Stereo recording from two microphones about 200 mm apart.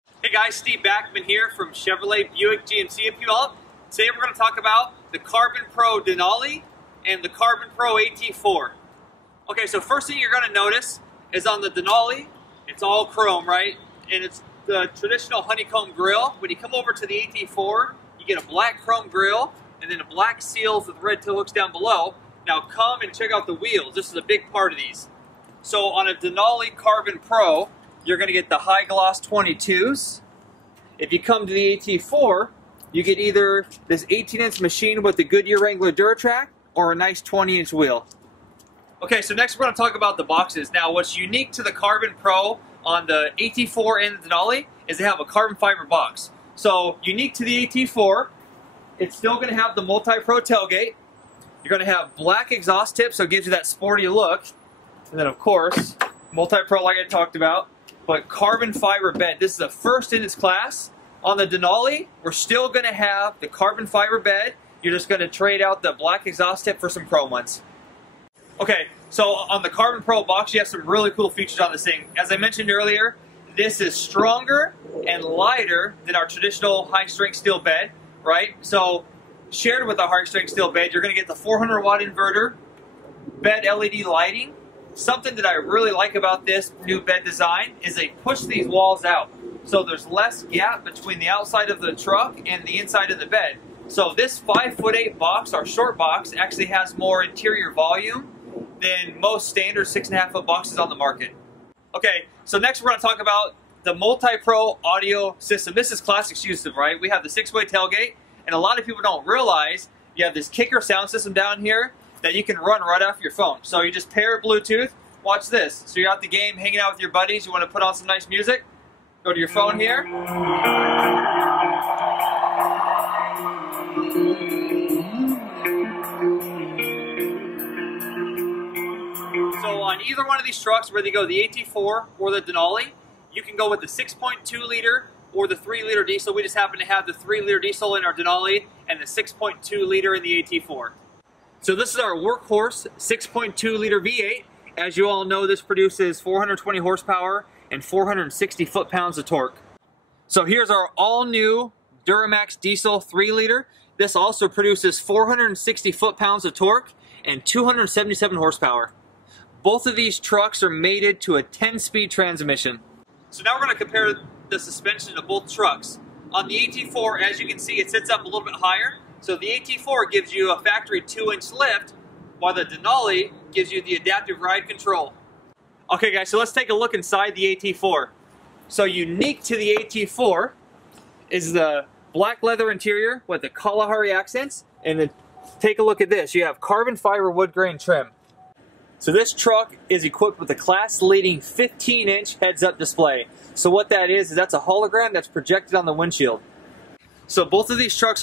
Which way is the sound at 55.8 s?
Centre (ahead or behind).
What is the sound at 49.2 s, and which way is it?
A man's voice, 15° left (ahead or behind).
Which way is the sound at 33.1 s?
20° left (ahead or behind).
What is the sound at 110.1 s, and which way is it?
Speech, 5° left (ahead or behind).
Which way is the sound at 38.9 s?
Centre (ahead or behind).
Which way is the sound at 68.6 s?
5° left (ahead or behind).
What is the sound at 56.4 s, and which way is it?
A man's voice, 15° left (ahead or behind).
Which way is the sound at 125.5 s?
5° left (ahead or behind).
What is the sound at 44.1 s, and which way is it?
Speech, centre (ahead or behind).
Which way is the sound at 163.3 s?
Centre (ahead or behind).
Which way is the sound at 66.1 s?
10° left (ahead or behind).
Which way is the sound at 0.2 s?
Centre (ahead or behind).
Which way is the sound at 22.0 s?
Centre (ahead or behind).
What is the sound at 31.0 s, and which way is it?
Speech, 25° right (ahead or behind).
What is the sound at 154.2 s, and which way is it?
Speech, 25° right (ahead or behind).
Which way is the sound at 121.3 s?
Centre (ahead or behind).